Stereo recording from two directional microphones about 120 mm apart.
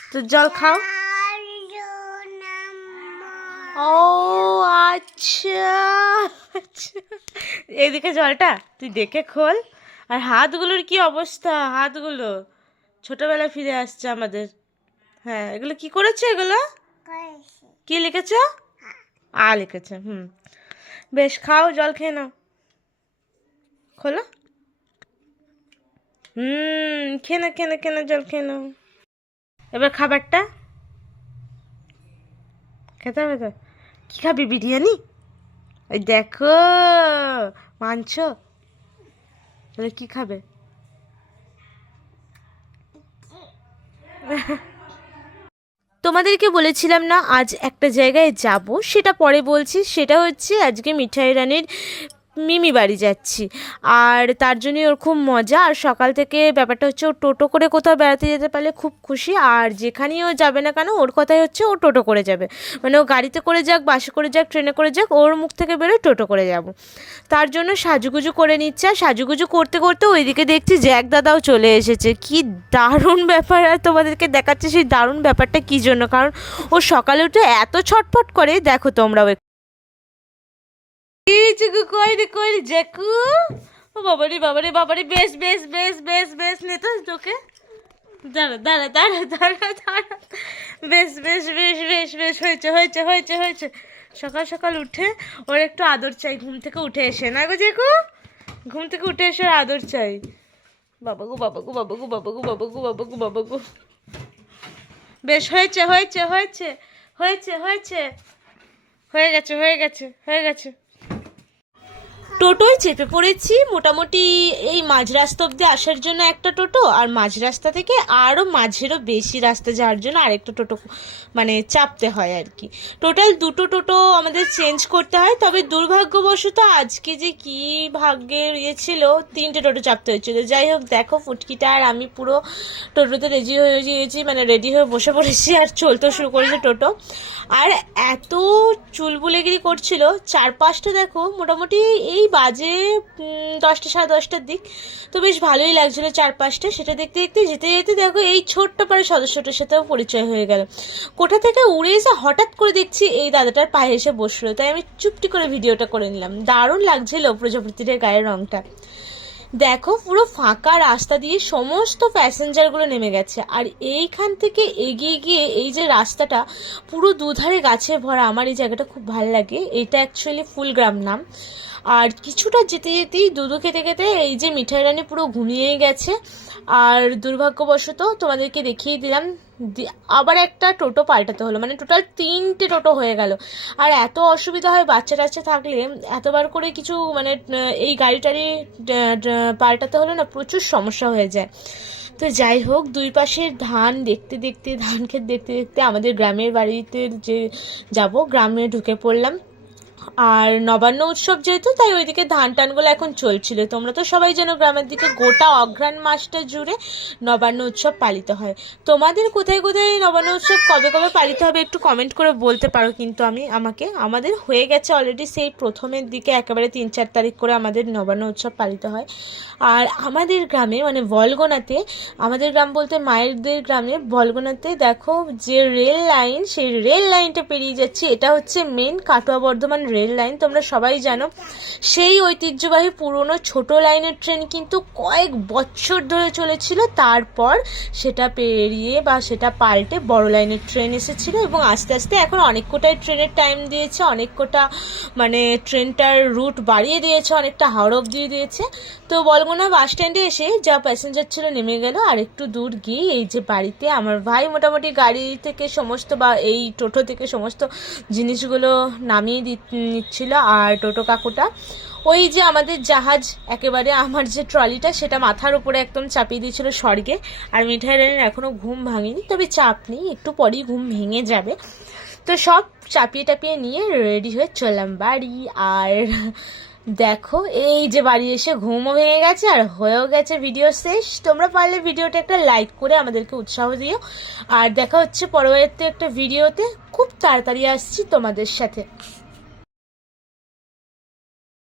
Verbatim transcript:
তো জল খাও। ও আচ্ছা আচ্ছা, এদিকে জলটা তুই দেখে খোল। আর হাতগুলোর কি অবস্থা, হাতগুলো ছোটবেলায় ফিরে আসছে আমাদের। হ্যাঁ, এগুলো কি করেছে? এগুলো কি লিখেছ? আ লিখেছে। হুম, বেশ, খাও, জল খেয়ে নাও। খোলো। হুম, খেয়ে না খেয়ে না খেয়ে না জল খেয়ে নাও। এবার খাবারটা খেতে হবে তো। কী খাবি? বিরিয়ানি? ওই দেখো মাংস। তাহলে কী খাবে? তোমাদেরকে বলেছিলাম না আজ একটা জায়গায় যাব, সেটা পরে বলছি। সেটা হচ্ছে আজকে মিঠাই রানীর মিমি বাড়ি যাচ্ছি, আর তার জন্যই ওর খুব মজা। আর সকাল থেকে ব্যাপারটা হচ্ছে ও টোটো করে কোথাও বেড়াতে যেতে পারলে খুব খুশি। আর যেখানেই ও যাবে না কেন, ওর কথাই হচ্ছে ও টোটো করে যাবে। মানে ও গাড়িতে করে যাক, বাসে করে যাক, ট্রেনে করে যাক, ওর মুখ থেকে বেরোয় টোটো করে যাব। তার জন্য সাজুগুজু করে নিচ্ছে। আর সাজুগুজু করতে করতে ওইদিকে দেখছি জ্যাক দাদাও চলে এসেছে। কি দারুণ ব্যাপার! আর তোমাদেরকে দেখাচ্ছে সেই দারুণ ব্যাপারটা কী জন্য, কারণ ও সকালে উঠে এত ছটফট করে, দেখো তোমরাও। কইরে কইরে জ্যাকু, ও বাবারে বাবারে বাবারে, বেশ বেশ বেশ বেশ বেশ নে তো তোকে। দাঁড়া দাঁড়া দাঁড়া দাঁড়া দাঁড়া, বেশ বেশ বেশ বেশ বেশ হয়েছে হয়েছে হয়েছে হয়েছে। সকাল সকাল উঠে ওর একটু আদর চাই, ঘুম থেকে উঠে এসে। না গো জ্যাকু, ঘুম থেকে উঠে এসে আদর চাই। বাবা গো বাবা গো বাবা গো বাবা গো বাবা গো বাবা গো বাবা গো। বেশ হয়েছে হয়েছে হয়েছে হয়েছে হয়েছে হয়ে গেছে হয়ে গেছে হয়ে গেছে। টোটোয় চেপে পড়েছি। মোটামুটি এই মাঝ রাস্তা অব্দি আসার জন্য একটা টোটো, আর মাঝ রাস্তা থেকে আরও মাঝেরও বেশি রাস্তা যাওয়ার জন্য আরেকটা টোটো মানে চাপতে হয় আর কি। টোটাল দুটো টোটো আমাদের চেঞ্জ করতে হয়। তবে দুর্ভাগ্যবশত আজকে যে কি ভাগ্যের ইয়ে ছিল, তিনটে টোটো চাপতে হয়েছিল। যাই হোক, দেখো ফুটকিটা আর আমি পুরো টোটোতে রেডি হয়ে গিয়েছি, মানে রেডি হয়ে বসে পড়েছি, আর চলতেও শুরু করেছে টোটো। আর এত চুলবুলেগিরি করছিল চারপাশটা, দেখো মোটামুটি এই বাজে দশটা সাড়ে দশটার দিক, তো বেশ ভালোই লাগছিলো চারপাশটা। সেটা দেখতে দেখতে যেতে যেতে দেখো এই ছোট্ট পাড়ার সদস্যটার সাথেও পরিচয় হয়ে গেল। কোথা থেকে উড়ে এসে হঠাৎ করে দেখছি এই দাদাটার পায়ে এসে বসলো, তাই আমি চুপটি করে ভিডিওটা করে নিলাম। দারুণ লাগছিল প্রজাপতির গায়ের রঙটা। দেখো পুরো ফাঁকা রাস্তা দিয়ে সমস্ত প্যাসেঞ্জারগুলো নেমে গেছে। আর এইখান থেকে এগিয়ে গিয়ে এই যে রাস্তাটা পুরো দুধারে গাছে ভরা, আমার এই জায়গাটা খুব ভালো লাগে। এটা অ্যাকচুয়ালি ফুলগ্রাম নাম। আর কিছুটা যেতে যেতেই দুধু খেতে খেতে এই যে মিঠাই রানী পুরো ঘুমিয়ে গেছে। আর দুর্ভাগ্যবশত তোমাদেরকে দেখিয়ে দিলাম, আবার একটা টোটো পাল্টাতে হলো, মানে টোটাল তিনটে টোটো হয়ে গেল। আর এত অসুবিধা হয় বাচ্চা টাচ্চা থাকলে, এতবার করে কিছু মানে এই গাড়ি টাড়ি পাল্টাতে হলে না প্রচুর সমস্যা হয়ে যায়। তো যাই হোক, দুই পাশের ধান দেখতে দেখতে, ধান ক্ষেত দেখতে দেখতে আমাদের গ্রামের বাড়িতে যে যাব, গ্রামে ঢুকে পড়লাম। আর নবান্ন উৎসব যেহেতু, তাই ওইদিকে ধান টানগুলো এখন চলছিল। তোমরা তো সবাই জানো গ্রামের দিকে গোটা অঘ্রাণ মাসটা জুড়ে নবান্ন উৎসব পালিত হয়। তোমাদের কোথায় কোথায় নবান্ন উৎসব কবে কবে পালিত হবে একটু কমেন্ট করে বলতে পারো কিন্তু আমি আমাকে। আমাদের হয়ে গেছে অলরেডি, সেই প্রথমের দিকে একেবারে তিন চার তারিখ করে আমাদের নবান্ন উৎসব পালিত হয়। আর আমাদের গ্রামে মানে বলগোনাতে, আমাদের গ্রাম বলতে মায়েরদের গ্রামে বলগোনাতে দেখো যে রেল লাইন, সেই রেল লাইনটা পেরিয়ে যাচ্ছে। এটা হচ্ছে main Katwa Bardhaman rail line, তোমরা সবাই জানো। সেই ঐতিহ্যবাহী পুরনো ছোট লাইনের ট্রেন কিন্তু কয়েক বছর ধরে চলেছিল, তারপর সেটা পেরিয়ে বা সেটা পাল্টে বড় লাইনের ট্রেন এসেছিল। এবং আস্তে আস্তে এখন অনেক কোটাই ট্রেনের টাইম দিয়েছে, অনেক কোটা মানে ট্রেনটার রুট বাড়িয়ে দিয়েছে, অনেকটা হাওড়া অবধি দিয়েছে। তো বলগোনা বাস স্ট্যান্ডে এসে যা প্যাসেঞ্জার ছিল নেমে গেল। আর একটু দূর গিয়ে এই যে বাড়িতে আমার ভাই মোটামুটি গাড়ি থেকে সমস্ত বা এই টোটো থেকে সমস্ত জিনিসগুলো নামিয়ে নিচ্ছিল। আর টোটো কাকুটা ওই যে আমাদের জাহাজ, একেবারে আমার যে ট্রলিটা সেটা মাথার উপরে একদম চাপিয়ে দিয়েছিল স্বর্গে। আর মিঠাই রানীর এখনও ঘুম ভাঙেনি, তবে চাপ নেই, একটু পরেই ঘুম ভেঙে যাবে। তো সব চাপিয়ে টাপিয়ে নিয়ে রেডি হয়ে চললাম বাড়ি। আর দেখো এই যে বাড়ি এসে ঘুমও ভেঙে গেছে আর হয়েও গেছে ভিডিও শেষ। তোমরা পারলে ভিডিওটা একটা লাইক করে আমাদেরকে উৎসাহ দিও। আর দেখা হচ্ছে পরবর্তী একটা ভিডিওতে, খুব তাড়াতাড়ি আসছি তোমাদের সাথে।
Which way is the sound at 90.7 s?
20° left (ahead or behind).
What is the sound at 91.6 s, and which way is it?
A woman's voice, 10° left (ahead or behind).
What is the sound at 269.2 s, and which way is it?
A woman's voice, 45° right (ahead or behind).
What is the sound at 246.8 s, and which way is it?
A woman's voice, 50° right (ahead or behind).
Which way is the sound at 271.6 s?
20° right (ahead or behind).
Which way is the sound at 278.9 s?
40° right (ahead or behind).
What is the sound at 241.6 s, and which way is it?
Speech, 65° right (ahead or behind).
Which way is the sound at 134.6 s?
60° right (ahead or behind).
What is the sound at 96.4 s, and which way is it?
A woman's voice, 35° left (ahead or behind).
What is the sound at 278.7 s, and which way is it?
Speech, 25° right (ahead or behind).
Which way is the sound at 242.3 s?
45° right (ahead or behind).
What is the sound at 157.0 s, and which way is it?
A woman's voice, 50° right (ahead or behind).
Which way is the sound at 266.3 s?
45° right (ahead or behind).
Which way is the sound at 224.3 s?
40° right (ahead or behind).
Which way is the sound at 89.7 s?
10° left (ahead or behind).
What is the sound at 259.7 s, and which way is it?
Speech, 25° right (ahead or behind).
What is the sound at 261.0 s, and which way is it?
A woman's voice, 40° right (ahead or behind).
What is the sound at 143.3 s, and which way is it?
A woman's voice, 45° right (ahead or behind).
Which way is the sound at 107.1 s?
15° right (ahead or behind).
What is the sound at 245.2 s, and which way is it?
Speech, 75° right (ahead or behind).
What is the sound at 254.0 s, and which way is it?
A woman's voice, 25° right (ahead or behind).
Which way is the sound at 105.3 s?
Centre (ahead or behind).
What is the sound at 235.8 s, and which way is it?
A woman's voice, 25° right (ahead or behind).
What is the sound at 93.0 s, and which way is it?
A woman's voice, 15° left (ahead or behind).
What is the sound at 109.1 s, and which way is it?
A woman's voice, 10° left (ahead or behind).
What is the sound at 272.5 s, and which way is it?
Speech, 35° right (ahead or behind).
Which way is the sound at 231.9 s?
50° right (ahead or behind).